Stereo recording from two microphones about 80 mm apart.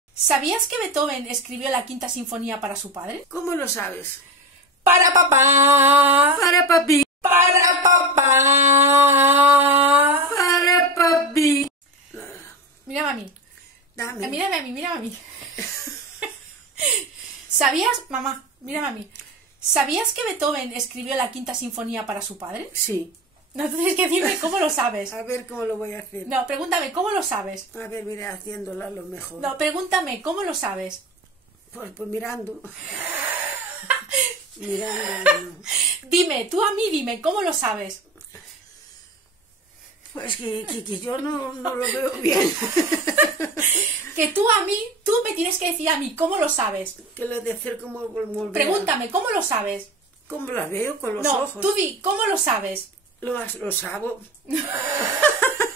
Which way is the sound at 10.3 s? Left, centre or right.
Left.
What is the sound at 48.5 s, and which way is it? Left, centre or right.
A woman's voice, right.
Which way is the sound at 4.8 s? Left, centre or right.
Right.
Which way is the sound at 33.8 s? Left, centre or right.
Centre.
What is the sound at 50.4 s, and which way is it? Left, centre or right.
Speech, left.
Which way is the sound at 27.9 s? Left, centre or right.
Left.